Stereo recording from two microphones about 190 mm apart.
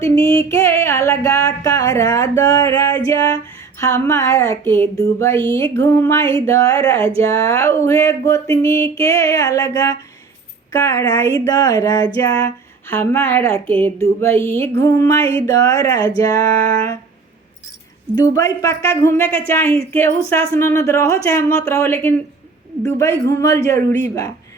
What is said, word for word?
के अलगा करा द राजा, हमारा के दुबई घुमाई द राजा। उहे गोतनी के अलगा कराई द राजा, हमारा के दुबई घुमाई द राजा। दुबई पक्का घूमे के चाही, केहू सास ननद रहो चाहे मत रहो, लेकिन दुबई घूमल जरूरी बा।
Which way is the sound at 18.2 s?
15° left (ahead or behind).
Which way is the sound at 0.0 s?
15° left (ahead or behind).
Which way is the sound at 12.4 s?
15° left (ahead or behind).